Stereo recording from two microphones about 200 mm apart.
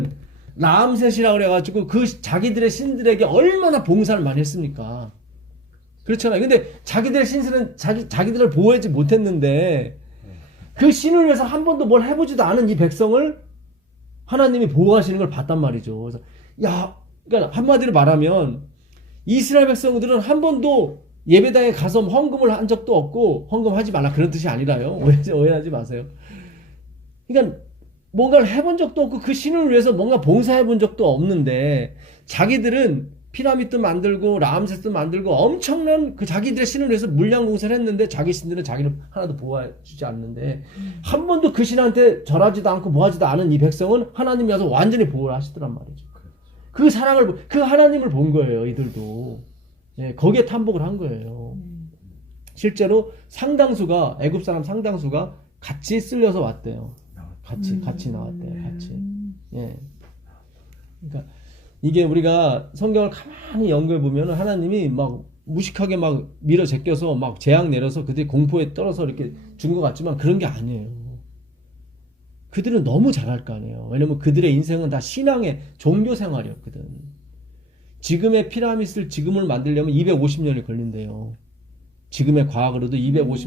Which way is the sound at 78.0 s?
30° right (ahead or behind).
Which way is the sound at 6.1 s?
40° right (ahead or behind).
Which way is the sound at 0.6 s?
45° right (ahead or behind).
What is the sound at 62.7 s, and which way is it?
Speech, 40° right (ahead or behind).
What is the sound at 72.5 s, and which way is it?
Speech, 35° right (ahead or behind).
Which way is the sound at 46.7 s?
30° right (ahead or behind).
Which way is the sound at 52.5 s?
35° right (ahead or behind).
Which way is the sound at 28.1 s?
40° right (ahead or behind).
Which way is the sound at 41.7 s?
30° right (ahead or behind).